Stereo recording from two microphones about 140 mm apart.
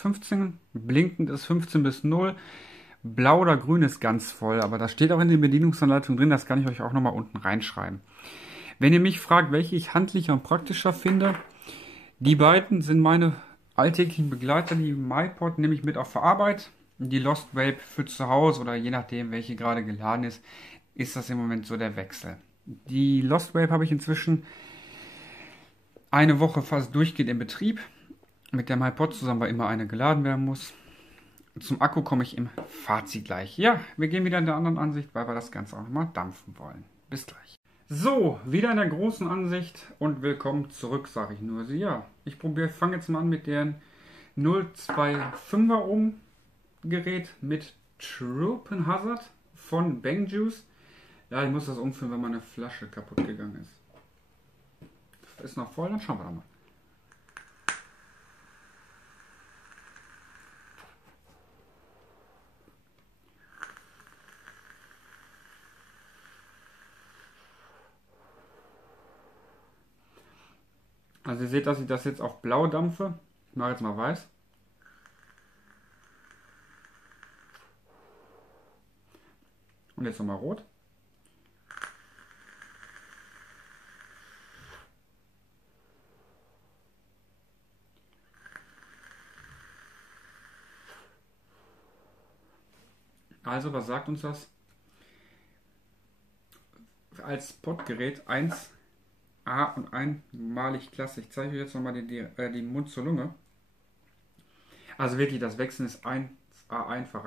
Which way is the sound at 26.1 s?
Centre (ahead or behind).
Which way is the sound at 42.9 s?
5° right (ahead or behind).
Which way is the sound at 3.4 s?
20° right (ahead or behind).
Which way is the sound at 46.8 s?
15° right (ahead or behind).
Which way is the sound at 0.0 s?
10° right (ahead or behind).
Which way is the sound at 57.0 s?
5° right (ahead or behind).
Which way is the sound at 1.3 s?
5° left (ahead or behind).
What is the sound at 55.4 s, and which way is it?
Speech, 5° right (ahead or behind).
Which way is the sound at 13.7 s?
30° right (ahead or behind).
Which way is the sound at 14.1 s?
Centre (ahead or behind).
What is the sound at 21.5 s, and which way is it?
Speech, centre (ahead or behind).